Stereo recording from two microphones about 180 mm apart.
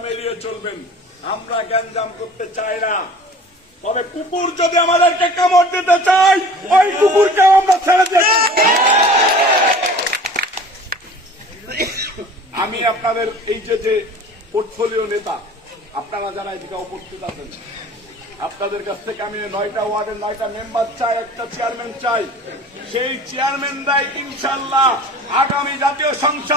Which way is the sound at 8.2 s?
55° right (ahead or behind).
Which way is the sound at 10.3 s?
55° right (ahead or behind).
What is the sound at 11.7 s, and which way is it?
Cough, 60° right (ahead or behind).